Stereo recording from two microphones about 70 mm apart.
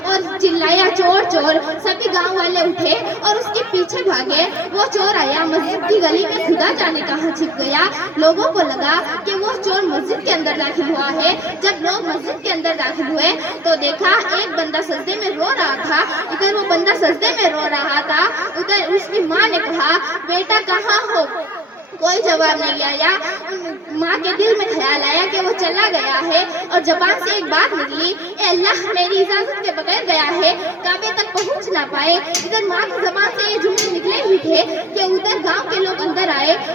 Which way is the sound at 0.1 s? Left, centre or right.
Right.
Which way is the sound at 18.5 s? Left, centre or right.
Right.